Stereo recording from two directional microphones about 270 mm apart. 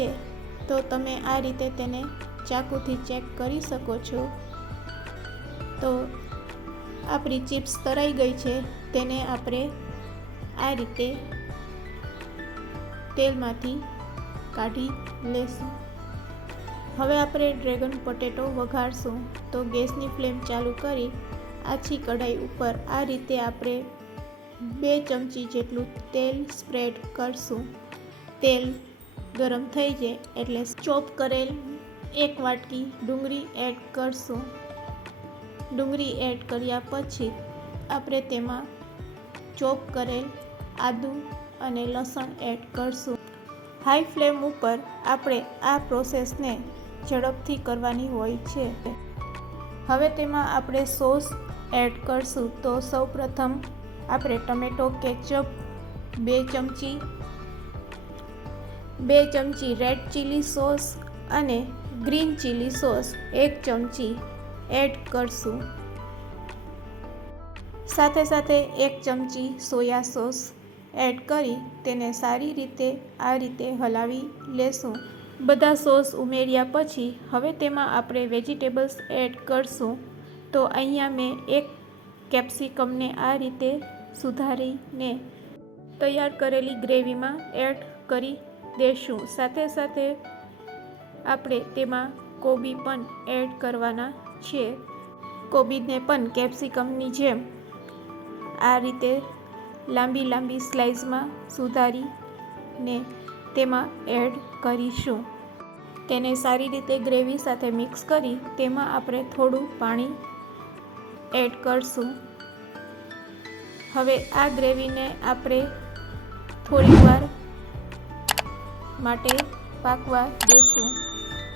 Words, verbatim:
તો તમે આ રીતે તેને ચાકુથી ચેક કરી શકો છો. તો આપણી ચિપ્સ તળાઈ ગઈ છે. તેને આપણે આ રીતે તેલમાંથી કાઢી લેશું. હવે આપણે ડ્રેગન પોટેટો વઘારશું. તો ગેસની ફ્લેમ ચાલુ કરી આછી કઢાઈ ઉપર આ રીતે આપણે બે ચમચી જેટલું તેલ સ્પ્રેડ કરશું. તેલ ગરમ થઈ જાય એટલે ચોપ કરેલ એક વાટકી ડુંગળી એડ કરશું. ડુંગળી એડ કર્યા પછી આપણે તેમાં ચોપ કરેલ આદું અને લસણ એડ કરશું. હાઈ ફ્લેમ ઉપર આપણે આ પ્રોસેસને ઝડપથી કરવાની હોય છે. હવે તેમાં આપણે સોસ એડ કરશું. તો સૌપ્રથમ આપણે ટમેટો કેચઅપ બે ચમચી બે ચમચી રેડ ચીલી સોસ અને ગ્રીન ચીલી સોસ એક ચમચી એડ કરશું. સાથે સાથે એક ચમચી સોયા સોસ એડ કરી તેને સારી રીતે આ રીતે હલાવી લેશું. બધા સોસ ઉમેર્યા પછી હવે તેમાં આપણે વેજીટેબલ્સ એડ કરશું. તો અહીંયા મેં એક કેપ્સિકમને આ રીતે સુધારીને તૈયાર કરેલી ગ્રેવીમાં એડ કરી દેશું. સાથે સાથે આપણે તેમાં કોબી પણ એડ કરવાના છે. કોબીને પણ કેપ્સિકમની જેમ આ રીતે લાંબી લાંબી સ્લાઇસમાં સુધારીને તેમાં એડ કરીશું. તેને સારી રીતે ગ્રેવી સાથે મિક્સ કરી તેમાં આપણે થોડું પાણી એડ કરશું. હવે આ ગ્રેવીને આપણે થોડી વાર માટે પાકવા દેશું.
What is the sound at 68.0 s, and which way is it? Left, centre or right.
A woman's voice, centre.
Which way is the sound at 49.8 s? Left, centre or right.
Centre.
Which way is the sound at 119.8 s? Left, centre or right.
Centre.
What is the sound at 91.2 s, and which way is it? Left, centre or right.
A woman's voice, right.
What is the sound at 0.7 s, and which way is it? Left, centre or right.
A woman's voice, centre.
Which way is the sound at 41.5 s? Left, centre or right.
Centre.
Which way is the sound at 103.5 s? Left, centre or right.
Right.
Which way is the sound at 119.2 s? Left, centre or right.
Centre.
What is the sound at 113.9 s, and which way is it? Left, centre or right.
A woman's voice, centre.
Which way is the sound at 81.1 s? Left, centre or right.
Right.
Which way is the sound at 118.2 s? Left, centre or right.
Centre.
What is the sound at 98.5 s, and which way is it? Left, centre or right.
Speech, right.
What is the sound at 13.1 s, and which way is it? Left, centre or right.
A woman's voice, centre.